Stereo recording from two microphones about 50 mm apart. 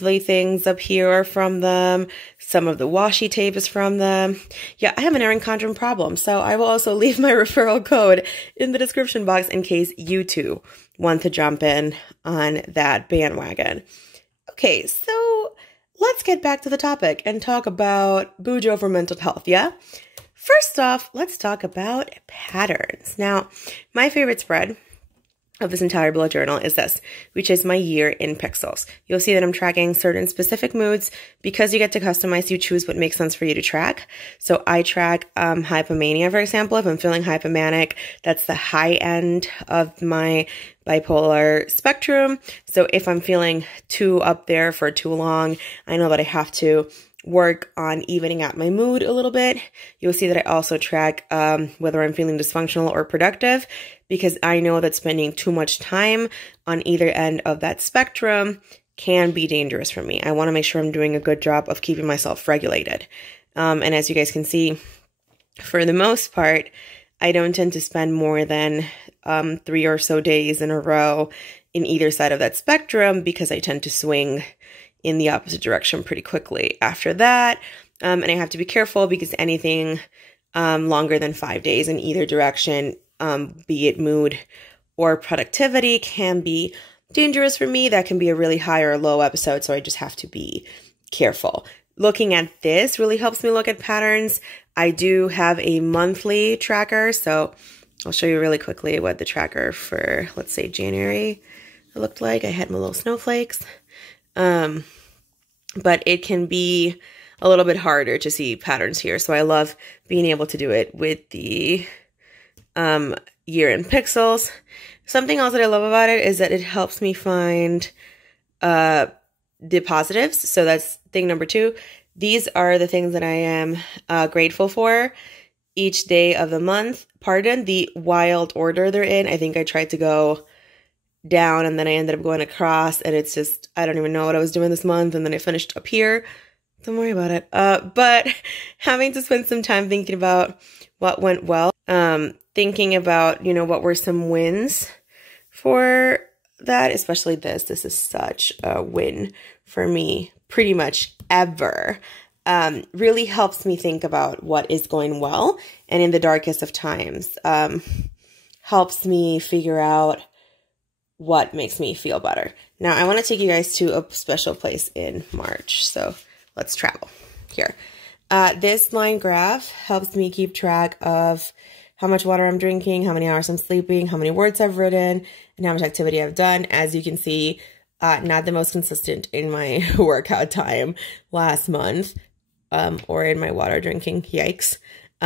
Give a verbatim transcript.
things up here are from them. Some of the washi tape is from them. Yeah, I have an Erin Condren problem, so I will also leave my referral code in the description box in case you too want to jump in on that bandwagon. Okay, so let's get back to the topic and talk about Bujo for mental health, yeah? First off, let's talk about patterns. Now, my favorite spread of this entire bullet journal is this, which is my year in pixels. You'll see that I'm tracking certain specific moods. Because you get to customize, you choose what makes sense for you to track. So I track um, hypomania, for example. If I'm feeling hypomanic, that's the high end of my bipolar spectrum. So if I'm feeling too up there for too long, I know that I have to work on evening out my mood a little bit. You'll see that I also track um, whether I'm feeling dysfunctional or productive, because I know that spending too much time on either end of that spectrum can be dangerous for me. I want to make sure I'm doing a good job of keeping myself regulated. Um, and as you guys can see, for the most part, I don't tend to spend more than um, three or so days in a row in either side of that spectrum, because I tend to swing in the opposite direction pretty quickly after that. Um, and I have to be careful, because anything um, longer than five days in either direction, um, be it mood or productivity, can be dangerous for me. That can be a really high or low episode, so I just have to be careful. Looking at this really helps me look at patterns. I do have a monthly tracker, so I'll show you really quickly what the tracker for, let's say, January looked like. I had my little snowflakes. Um, but it can be a little bit harder to see patterns here. So I love being able to do it with the, um, year in pixels. Something else that I love about it is that it helps me find, uh, the positives. So that's thing number two. These are the things that I am, uh, grateful for each day of the month. Pardon the wild order they're in. I think I tried to go down and then I ended up going across, and it's just, I don't even know what I was doing this month, and then I finished up here. Don't worry about it. Uh, but having to spend some time thinking about what went well, um, thinking about, you know, what were some wins for that, especially this. This is such a win for me, pretty much ever. Um, really helps me think about what is going well, and in the darkest of times, um, helps me figure out what makes me feel better. Now, I want to take you guys to a special place in March. So let's travel here. Uh, this line graph helps me keep track of how much water I'm drinking, how many hours I'm sleeping, how many words I've written, and how much activity I've done. As you can see, uh, not the most consistent in my workout time last month, um, or in my water drinking. Yikes.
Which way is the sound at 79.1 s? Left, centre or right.
Left.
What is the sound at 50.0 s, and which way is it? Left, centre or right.
Speech, left.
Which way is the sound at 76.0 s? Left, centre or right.
Centre.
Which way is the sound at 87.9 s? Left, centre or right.
Left.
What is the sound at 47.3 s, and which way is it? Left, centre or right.
Speech, left.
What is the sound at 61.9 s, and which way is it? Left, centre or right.
Speech, centre.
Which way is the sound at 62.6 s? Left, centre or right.
Left.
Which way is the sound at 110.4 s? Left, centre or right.
Left.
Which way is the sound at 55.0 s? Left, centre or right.
Left.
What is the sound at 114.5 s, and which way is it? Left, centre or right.
Speech, centre.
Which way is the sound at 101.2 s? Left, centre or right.
Left.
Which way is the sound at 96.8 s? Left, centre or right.
Centre.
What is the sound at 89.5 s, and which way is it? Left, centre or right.
Speech, left.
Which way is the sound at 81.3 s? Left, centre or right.
Left.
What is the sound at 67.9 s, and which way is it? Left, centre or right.
Speech, centre.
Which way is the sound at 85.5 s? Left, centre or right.
Left.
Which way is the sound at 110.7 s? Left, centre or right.
Left.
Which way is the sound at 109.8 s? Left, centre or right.
Left.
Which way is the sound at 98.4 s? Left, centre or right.
Left.